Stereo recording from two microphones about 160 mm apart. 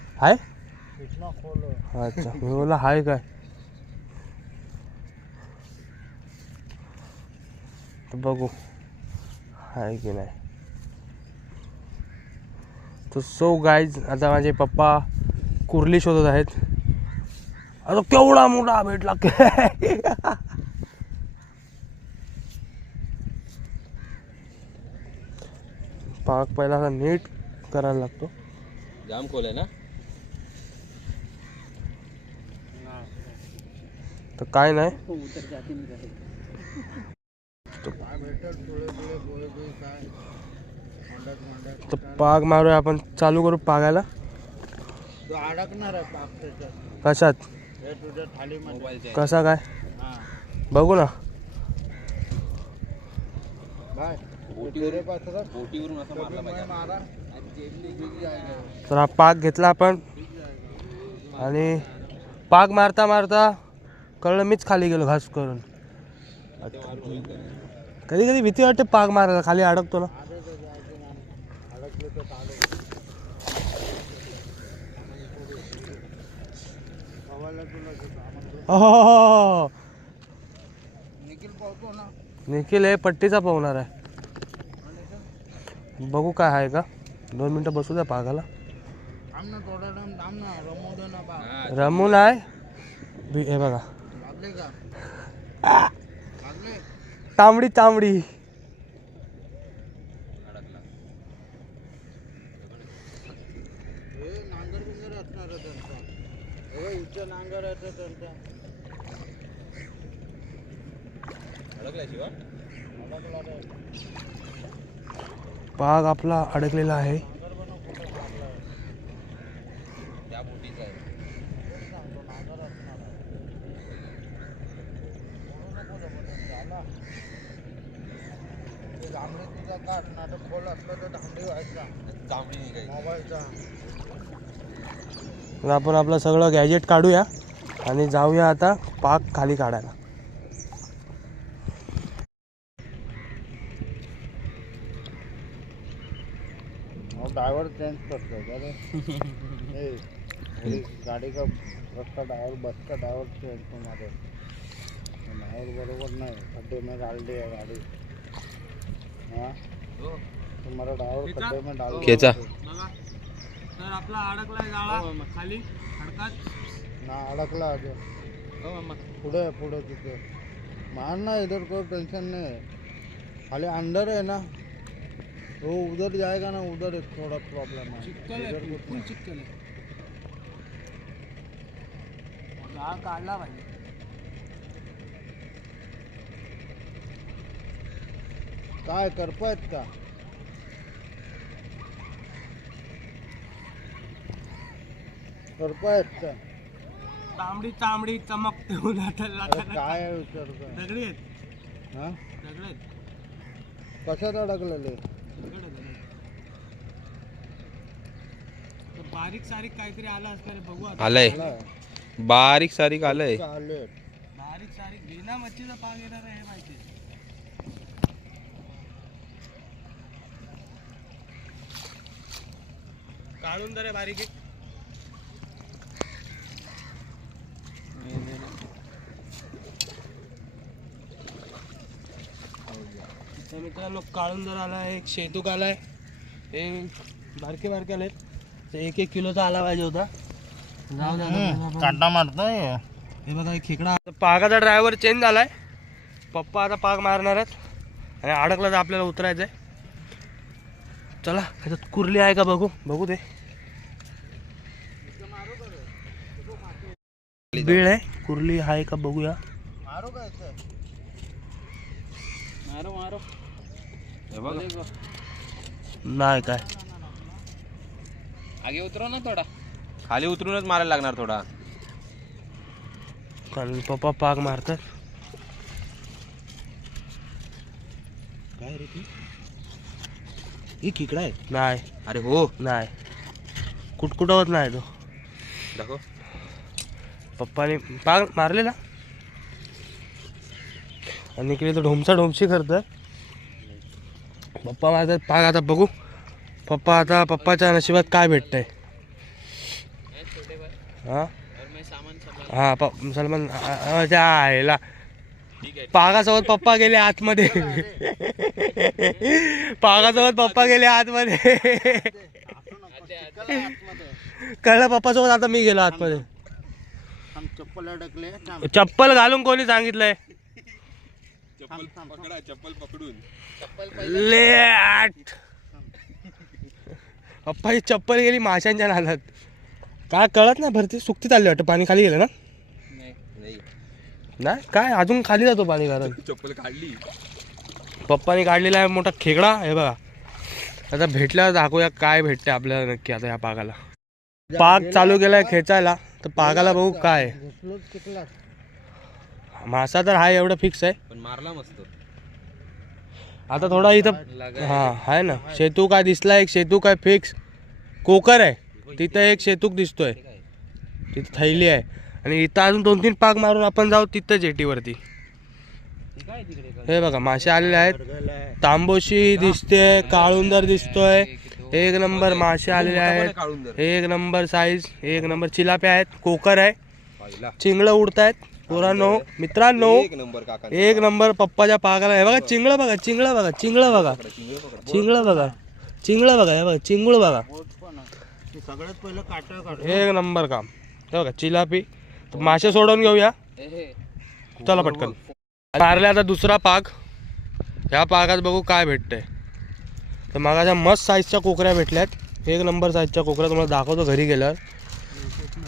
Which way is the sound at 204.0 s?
55° left (ahead or behind).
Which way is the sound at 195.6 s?
55° left (ahead or behind).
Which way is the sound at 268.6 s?
70° right (ahead or behind).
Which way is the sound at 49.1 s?
15° right (ahead or behind).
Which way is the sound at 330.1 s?
40° right (ahead or behind).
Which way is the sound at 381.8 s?
30° right (ahead or behind).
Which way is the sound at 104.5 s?
90° right.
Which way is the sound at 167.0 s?
60° left (ahead or behind).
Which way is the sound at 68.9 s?
5° right (ahead or behind).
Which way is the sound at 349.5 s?
20° right (ahead or behind).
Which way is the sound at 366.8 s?
25° right (ahead or behind).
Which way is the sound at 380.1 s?
60° left (ahead or behind).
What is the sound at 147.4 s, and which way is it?
Speech, 60° left (ahead or behind).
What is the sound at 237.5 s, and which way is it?
Speech, 40° left (ahead or behind).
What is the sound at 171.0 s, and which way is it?
Speech, 55° left (ahead or behind).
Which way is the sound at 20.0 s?
15° right (ahead or behind).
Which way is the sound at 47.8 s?
65° right (ahead or behind).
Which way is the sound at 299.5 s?
30° right (ahead or behind).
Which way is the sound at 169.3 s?
55° left (ahead or behind).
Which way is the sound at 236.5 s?
30° right (ahead or behind).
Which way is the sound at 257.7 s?
20° right (ahead or behind).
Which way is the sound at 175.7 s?
50° left (ahead or behind).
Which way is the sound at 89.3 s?
90° right.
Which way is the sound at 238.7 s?
50° left (ahead or behind).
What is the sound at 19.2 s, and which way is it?
Speech, 10° left (ahead or behind).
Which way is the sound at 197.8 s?
10° right (ahead or behind).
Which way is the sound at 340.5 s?
10° right (ahead or behind).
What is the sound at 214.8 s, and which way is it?
Speech, 80° right.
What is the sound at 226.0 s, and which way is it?
Goose, 85° right.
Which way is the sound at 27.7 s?
25° right (ahead or behind).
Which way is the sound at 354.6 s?
30° right (ahead or behind).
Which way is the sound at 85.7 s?
5° right (ahead or behind).